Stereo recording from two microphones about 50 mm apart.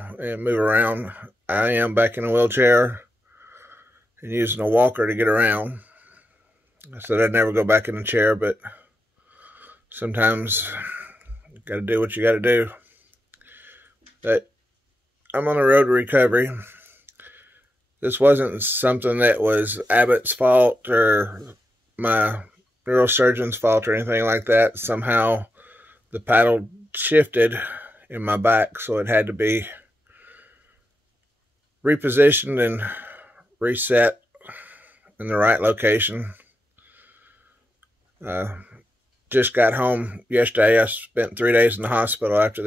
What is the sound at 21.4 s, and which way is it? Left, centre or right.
Speech, right.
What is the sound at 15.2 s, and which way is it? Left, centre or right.
Speech, right.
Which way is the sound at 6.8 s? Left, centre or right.
Right.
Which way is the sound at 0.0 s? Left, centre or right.
Right.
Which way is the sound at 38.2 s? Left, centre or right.
Right.